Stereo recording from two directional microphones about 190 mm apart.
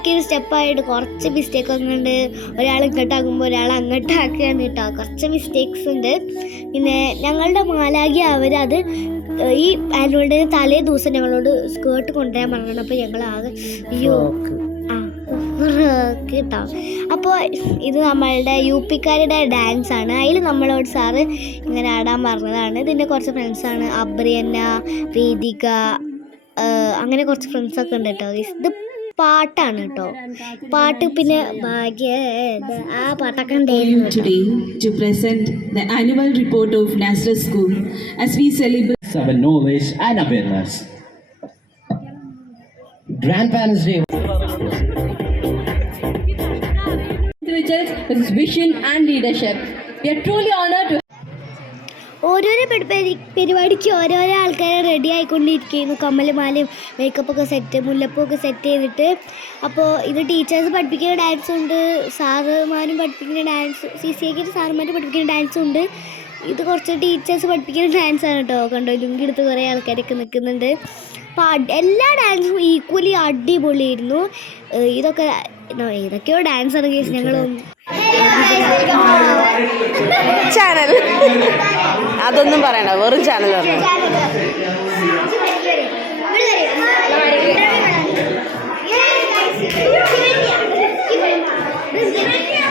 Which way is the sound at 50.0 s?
25° left (ahead or behind).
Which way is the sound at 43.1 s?
15° left (ahead or behind).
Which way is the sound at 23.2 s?
40° left (ahead or behind).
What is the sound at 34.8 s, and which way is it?
A man's voice, 25° left (ahead or behind).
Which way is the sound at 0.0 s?
35° left (ahead or behind).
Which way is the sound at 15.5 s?
45° left (ahead or behind).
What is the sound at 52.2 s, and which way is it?
A woman's voice, 40° left (ahead or behind).